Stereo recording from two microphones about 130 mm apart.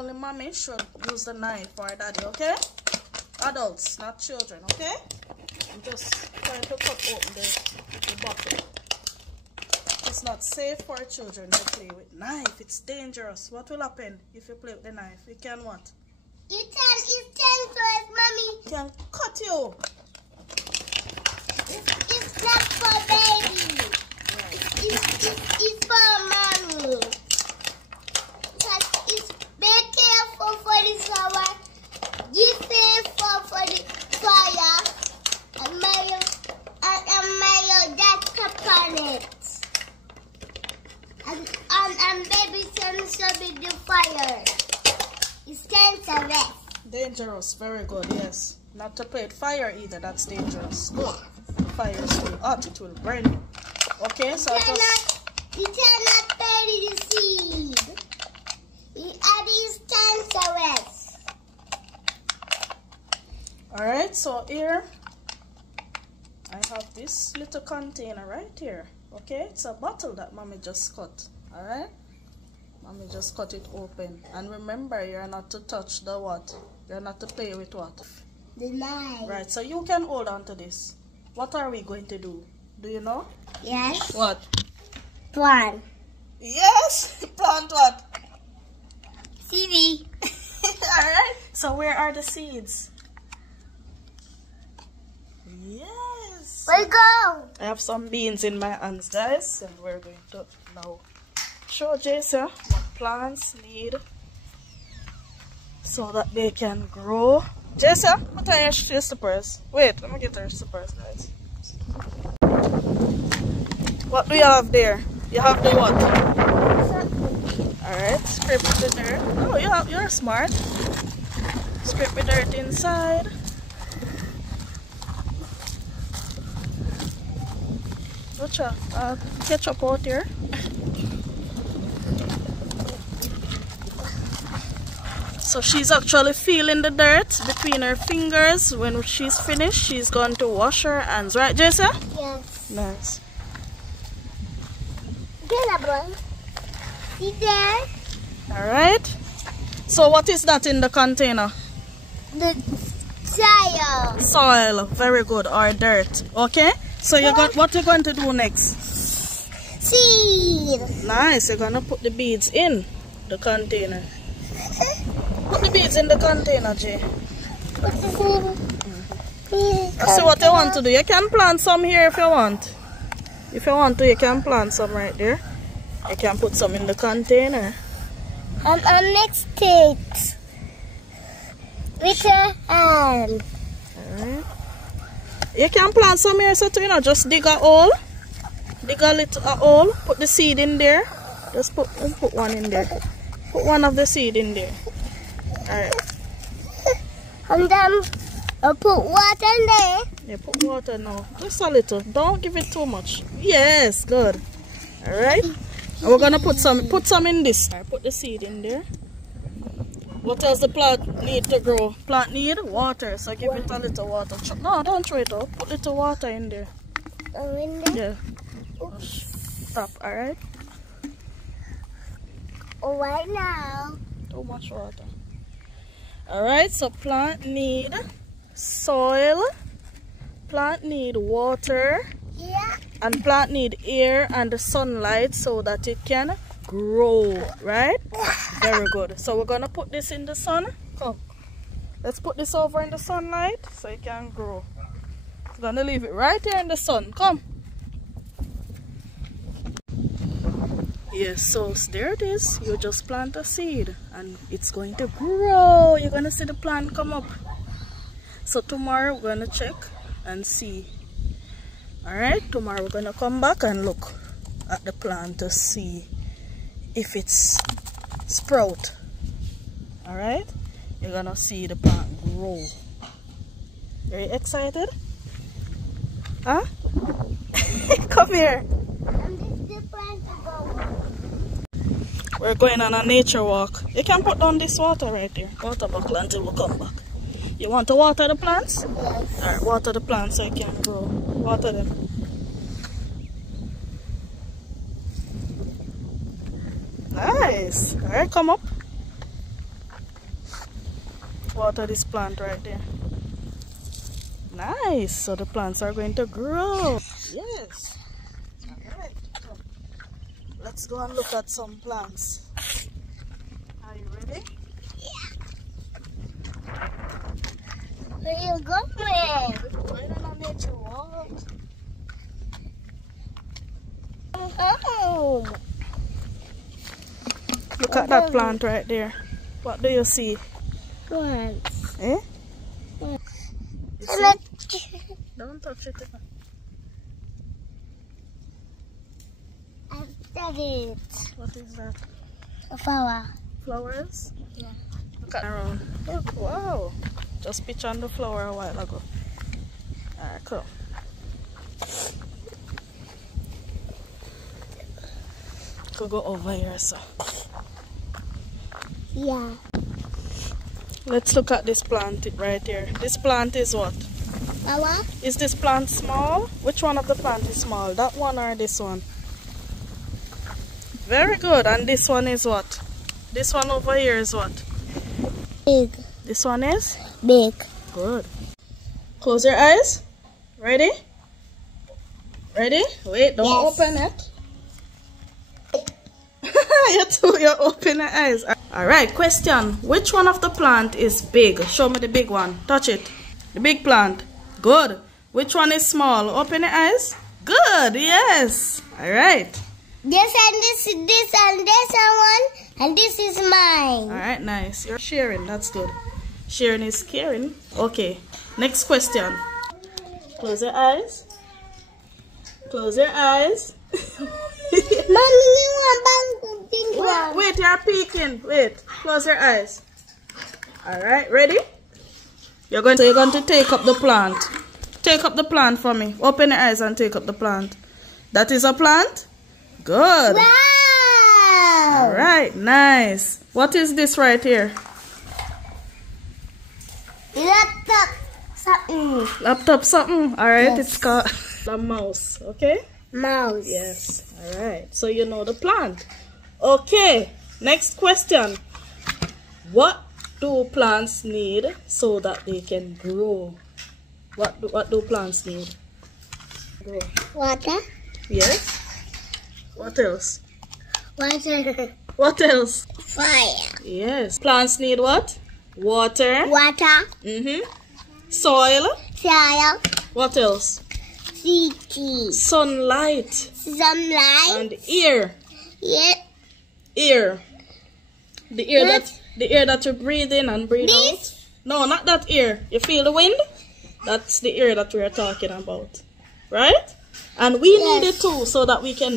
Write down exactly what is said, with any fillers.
Only mommy should use the knife for our daddy, okay? Adults, not children, okay? I'm just trying to cut open the, the bottle. It's not safe for children to play with knife. It's dangerous. What will happen if you play with the knife? You can what? It can, it's dangerous, mommy. It can cut you. It's, it's not for baby. Right. It's, it's, it's for mommy. It's be careful for the sour. Be careful for the fire. And mayo, and, and mayo that cup on it. And, and, and baby son should be the fire. It's dangerous. Dangerous, very good, yes. Not to play with fire either, that's dangerous. Good. Fire is too hot, it will burn you. Okay, so you I just... You cannot bury the seed. It is dangerous. Alright, so here, I have this little container right here. Okay, it's a bottle that mommy just cut. Alright? Mommy just cut it open. And remember, you're not to touch the what? You're not to play with what? The knife. Right, so you can hold on to this. What are we going to do? Do you know? Yes. What? Plant. Yes! Plant what? C D. Alright, so where are the seeds? Yes. Where go? I have some beans in my hands, guys, and we're going to now show Jason what plants need so that they can grow. Jason, what are your slippers? Wait, let me get her slippers, guys. What do you have there? You have the what? Alright, scrape the dirt. Oh, you have, you're smart. Scrape the dirt inside. Watch out, uh, ketchup out here. So she's actually feeling the dirt between her fingers. When she's finished, she's going to wash her hands. Right, Jason? Yes. Nice. See there? Alright. So what is that in the container? The soil. Soil. Very good. Or dirt. Okay? So you got what you're going to do next? Seed. Nice. You're going to put the beads in the container. Put the beads in the container, Jay. Put the seed. I see what you want to do. You can plant some here if you want. If you want to, you can plant some right there. You can put some in the container. And um, next it with your hand. Alright. You can plant some here, so to, you know, just dig a hole. Dig a little a hole. Put the seed in there. Just put put one in there. Put one of the seed in there. Alright. And then I'll put water in there. Yeah, put water now. Just a little. Don't give it too much. Yes, good. Alright. And we're gonna put some put some in this. Alright, put the seed in there. What does the plant need to grow? Plant need water, so give it a little water. No, don't throw it out. Put a little water in there. Oh, in there? Yeah. Oops. Stop, alright? Oh, right now. Too much water. Alright, so plant need soil. Plant need water. Yeah. And plant need air and sunlight so that it can grow, right? Very good. So we're gonna put this in the sun. Come, let's put this over in the sunlight so it can grow. We're gonna leave it right here in the sun. Come. Yes, so there it is. You just plant a seed and it's going to grow. You're gonna see the plant come up. So tomorrow we're gonna check and see Alright, tomorrow we're gonna come back and look at the plant to see if it's sprout. Alright, you're gonna see the plant grow. Very excited? Huh? Come here. We're going on a nature walk. You can put down this water right there. Water buckle until we come back. You want to water the plants? Yes. Alright, water the plants so you can grow. Water them. Nice. Alright, come up. Water this plant right there. Nice. So the plants are going to grow. Yes. Alright. Let's go and look at some plants. Are you ready? Yeah. Where you going? We're going on a nature walk. Oh. Look at that plant right there. What do you see? Plants. Eh? You see? Don't touch it. I've done it. What is that? A flower. Flowers? Yeah. Look at around. Look, wow. Just pitch on the flower a while ago. Alright, cool. Could go over here, so. Yeah. Let's look at this plant right here. This plant is what? Flower? Is this plant small? Which one of the plants is small? That one or this one? Very good. And this one is what? This one over here is what? Big. This one is? Big. Good. Close your eyes. Ready? Ready? Wait, don't yes. open it. You two, you open your eyes. Alright, question. Which one of the plant is big? Show me the big one. Touch it. The big plant. Good. Which one is small? Open your eyes. Good. Yes. Alright. This and this, this and this one, and this is mine. Alright, nice. You're sharing. That's good. Sharing is caring. Okay. Next question. Close your eyes. Close your eyes. Wait, wait, you're peeking. Wait. Close your eyes. Alright, ready? You're going to you're going to take up the plant. Take up the plant for me. Open your eyes and take up the plant. That is a plant? Good. Wow. Alright, nice. What is this right here? Laptop something. Laptop something. Alright, yes. It's called a mouse. Okay? Mouse. Yes. Alright. So you know the plant. Okay. Next question. What do plants need so that they can grow? What do, what do plants need? Grow. Water. Yes. What else? Water. What else? Fire. Yes. Plants need what? Water. Water. Mm-hmm. Soil. Soil. What else? City. Sunlight. Sunlight. And air. Yeah. Air. The air what? that the air that you breathe in and breathe this? out. No, not that air. You feel the wind? That's the air that we are talking about. Right? And we yes. need it too so that we can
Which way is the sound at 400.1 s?
90° left.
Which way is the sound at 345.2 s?
Centre (ahead or behind).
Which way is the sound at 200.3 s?
30° right (ahead or behind).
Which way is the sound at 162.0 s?
45° left (ahead or behind).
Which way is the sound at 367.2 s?
30° left (ahead or behind).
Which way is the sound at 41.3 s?
10° left (ahead or behind).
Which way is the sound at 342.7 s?
60° left (ahead or behind).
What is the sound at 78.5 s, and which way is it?
A woman's voice, 20° left (ahead or behind).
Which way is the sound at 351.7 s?
50° left (ahead or behind).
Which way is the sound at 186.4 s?
30° right (ahead or behind).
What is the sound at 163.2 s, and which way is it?
Speech, 40° left (ahead or behind).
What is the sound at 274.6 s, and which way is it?
Speech, 45° left (ahead or behind).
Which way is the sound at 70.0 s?
10° right (ahead or behind).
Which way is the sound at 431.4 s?
75° left (ahead or behind).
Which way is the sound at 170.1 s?
15° left (ahead or behind).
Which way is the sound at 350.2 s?
30° left (ahead or behind).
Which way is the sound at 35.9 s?
55° right (ahead or behind).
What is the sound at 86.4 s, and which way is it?
Speech, 25° right (ahead or behind).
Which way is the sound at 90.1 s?
20° right (ahead or behind).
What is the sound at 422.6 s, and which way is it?
A man's voice, 5° left (ahead or behind).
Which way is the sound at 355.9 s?
35° left (ahead or behind).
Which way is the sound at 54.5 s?
15° left (ahead or behind).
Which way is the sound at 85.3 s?
20° left (ahead or behind).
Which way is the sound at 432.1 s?
20° left (ahead or behind).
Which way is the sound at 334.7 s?
50° left (ahead or behind).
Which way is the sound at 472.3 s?
5° left (ahead or behind).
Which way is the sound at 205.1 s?
15° right (ahead or behind).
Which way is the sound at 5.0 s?
85° right.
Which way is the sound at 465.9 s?
5° left (ahead or behind).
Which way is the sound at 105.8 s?
15° left (ahead or behind).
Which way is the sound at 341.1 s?
40° left (ahead or behind).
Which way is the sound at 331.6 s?
25° left (ahead or behind).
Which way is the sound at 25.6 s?
15° left (ahead or behind).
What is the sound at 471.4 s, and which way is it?
A child's voice, 35° left (ahead or behind).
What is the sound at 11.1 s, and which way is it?
Speech, 15° right (ahead or behind).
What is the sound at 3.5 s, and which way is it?
Speech, 5° right (ahead or behind).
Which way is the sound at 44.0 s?
65° right (ahead or behind).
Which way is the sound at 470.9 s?
15° left (ahead or behind).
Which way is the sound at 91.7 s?
15° right (ahead or behind).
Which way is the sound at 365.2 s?
5° left (ahead or behind).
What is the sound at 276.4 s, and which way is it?
Speech, 10° left (ahead or behind).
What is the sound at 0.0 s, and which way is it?
A woman's voice, 5° right (ahead or behind).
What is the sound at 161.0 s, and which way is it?
A child's voice, 20° left (ahead or behind).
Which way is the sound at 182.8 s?
30° right (ahead or behind).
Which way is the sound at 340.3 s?
50° left (ahead or behind).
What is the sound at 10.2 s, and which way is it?
Speech, 45° right (ahead or behind).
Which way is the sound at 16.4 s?
15° left (ahead or behind).